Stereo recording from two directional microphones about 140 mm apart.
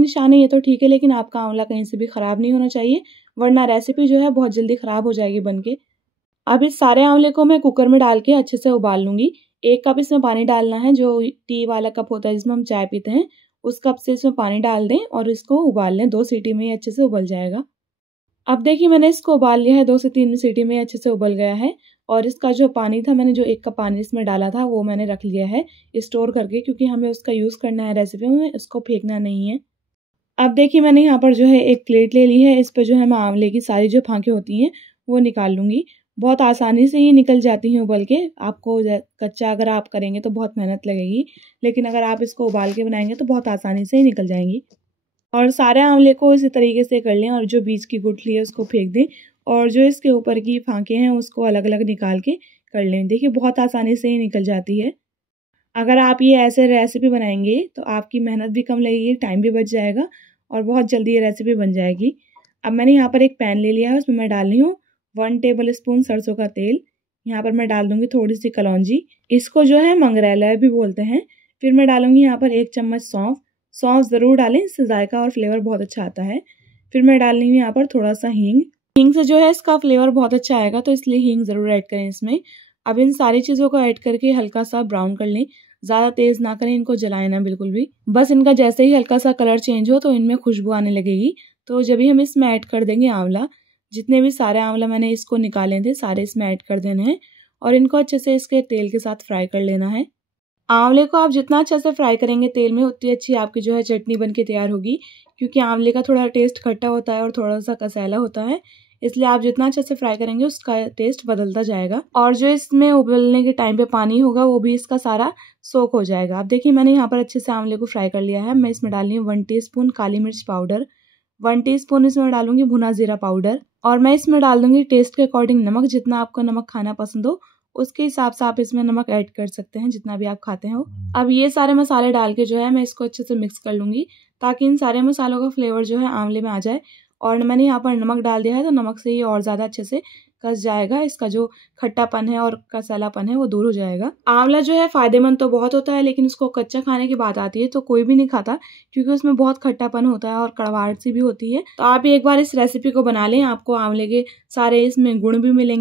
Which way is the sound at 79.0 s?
40° right (ahead or behind).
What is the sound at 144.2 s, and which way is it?
A woman's voice, 45° right (ahead or behind).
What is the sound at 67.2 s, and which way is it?
Speech, 65° right (ahead or behind).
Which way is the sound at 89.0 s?
40° right (ahead or behind).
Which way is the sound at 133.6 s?
35° right (ahead or behind).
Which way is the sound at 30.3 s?
60° right (ahead or behind).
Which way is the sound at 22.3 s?
45° right (ahead or behind).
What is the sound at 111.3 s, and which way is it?
Speech, 35° right (ahead or behind).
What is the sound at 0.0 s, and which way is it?
Speech, 40° right (ahead or behind).